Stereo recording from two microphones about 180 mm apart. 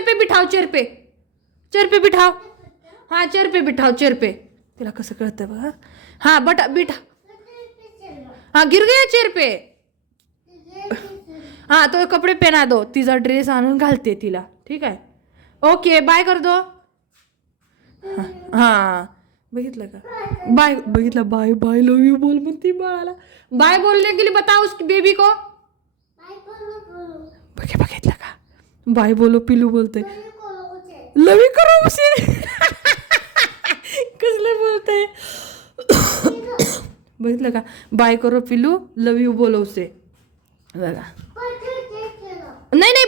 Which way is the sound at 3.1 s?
65° right (ahead or behind).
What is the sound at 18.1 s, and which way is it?
A woman's voice, 70° right (ahead or behind).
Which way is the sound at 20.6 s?
75° right (ahead or behind).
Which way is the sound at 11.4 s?
80° right.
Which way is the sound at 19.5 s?
50° right (ahead or behind).